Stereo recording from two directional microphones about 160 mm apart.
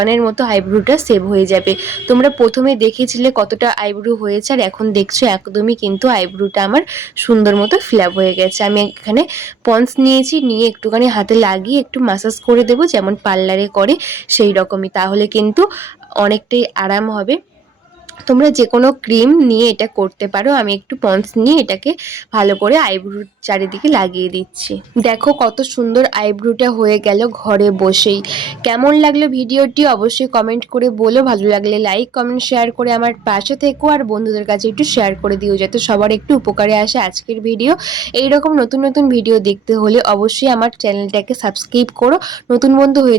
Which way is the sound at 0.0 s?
20° right (ahead or behind).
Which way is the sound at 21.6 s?
20° right (ahead or behind).